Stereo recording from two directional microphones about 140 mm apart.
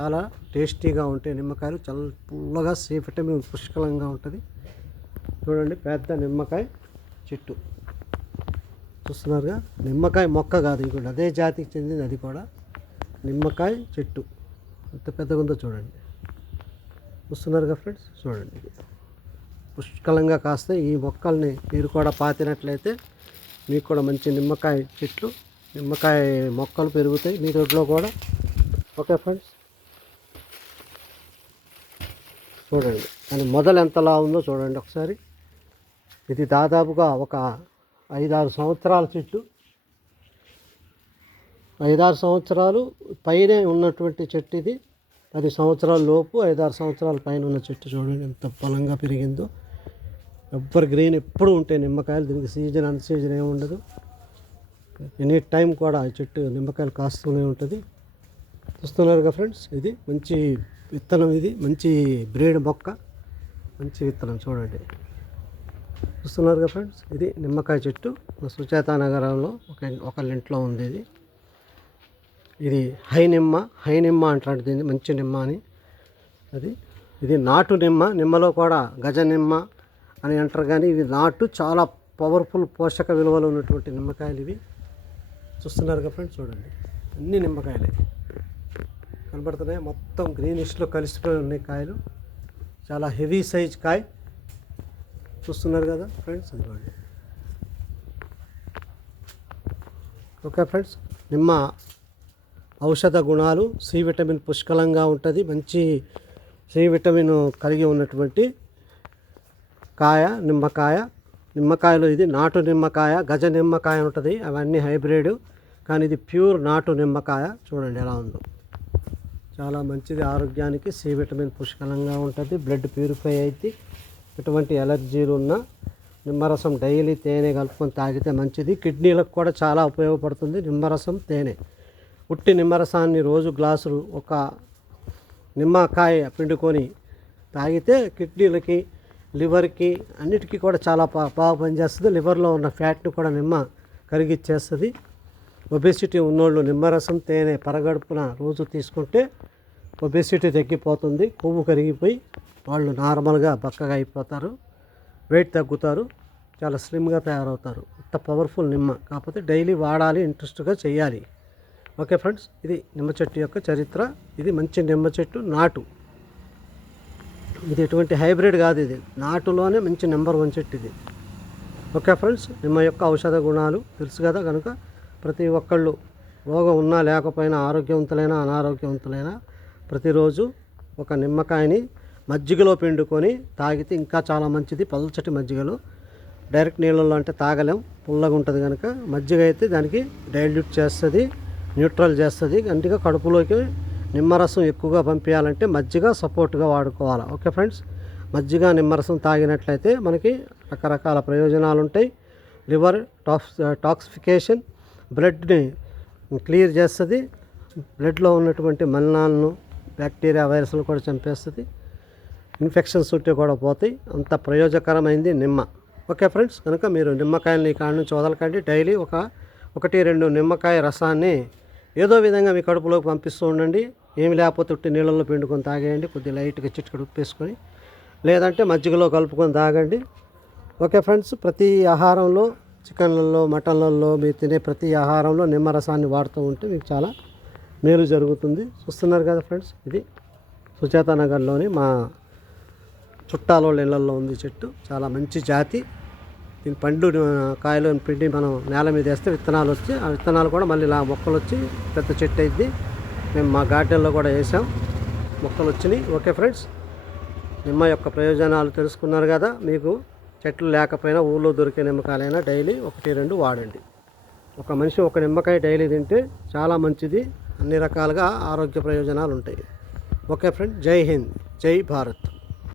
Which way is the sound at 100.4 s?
20° right (ahead or behind).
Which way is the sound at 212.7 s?
Centre (ahead or behind).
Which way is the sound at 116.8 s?
10° right (ahead or behind).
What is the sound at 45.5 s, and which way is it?
Speech, 35° right (ahead or behind).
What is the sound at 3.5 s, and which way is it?
Speech, 10° left (ahead or behind).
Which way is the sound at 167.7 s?
Centre (ahead or behind).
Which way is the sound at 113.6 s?
5° right (ahead or behind).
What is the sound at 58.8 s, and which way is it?
Speech, 35° right (ahead or behind).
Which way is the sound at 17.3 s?
10° left (ahead or behind).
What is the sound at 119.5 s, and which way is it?
Speech, 5° right (ahead or behind).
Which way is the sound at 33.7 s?
10° right (ahead or behind).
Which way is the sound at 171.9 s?
Centre (ahead or behind).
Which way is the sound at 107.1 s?
30° right (ahead or behind).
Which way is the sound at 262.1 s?
25° left (ahead or behind).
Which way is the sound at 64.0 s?
20° left (ahead or behind).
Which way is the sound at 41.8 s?
35° right (ahead or behind).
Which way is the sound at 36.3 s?
20° right (ahead or behind).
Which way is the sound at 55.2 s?
30° right (ahead or behind).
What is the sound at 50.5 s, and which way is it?
Speech, 40° right (ahead or behind).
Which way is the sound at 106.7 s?
15° right (ahead or behind).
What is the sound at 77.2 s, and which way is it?
Speech, 20° left (ahead or behind).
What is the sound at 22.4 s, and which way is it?
Speech, 10° right (ahead or behind).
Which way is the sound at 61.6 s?
60° right (ahead or behind).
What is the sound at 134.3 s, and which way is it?
Speech, 10° right (ahead or behind).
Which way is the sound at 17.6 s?
Centre (ahead or behind).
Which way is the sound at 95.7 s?
15° left (ahead or behind).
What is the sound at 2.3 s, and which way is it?
Speech, 5° right (ahead or behind).